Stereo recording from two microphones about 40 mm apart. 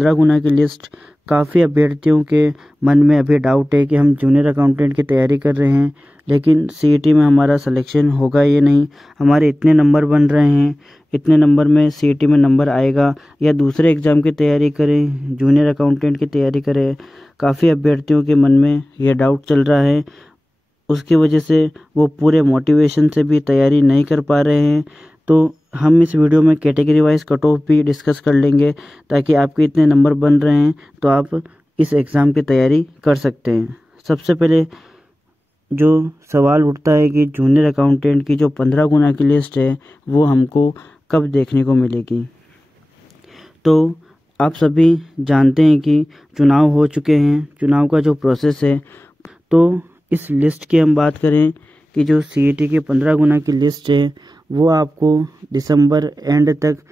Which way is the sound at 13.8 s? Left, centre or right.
Left.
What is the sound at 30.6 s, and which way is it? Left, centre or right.
Speech, right.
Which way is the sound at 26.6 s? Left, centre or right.
Right.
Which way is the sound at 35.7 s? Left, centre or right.
Right.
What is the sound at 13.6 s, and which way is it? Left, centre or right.
Speech, centre.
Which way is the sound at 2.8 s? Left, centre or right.
Centre.